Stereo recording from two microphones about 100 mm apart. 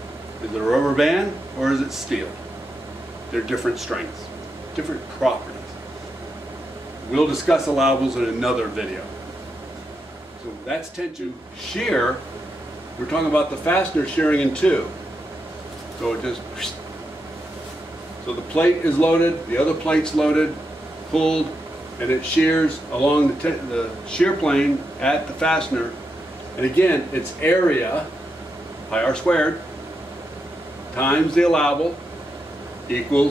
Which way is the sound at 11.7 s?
5° left (ahead or behind).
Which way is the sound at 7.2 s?
Centre (ahead or behind).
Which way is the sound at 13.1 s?
15° left (ahead or behind).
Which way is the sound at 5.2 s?
Centre (ahead or behind).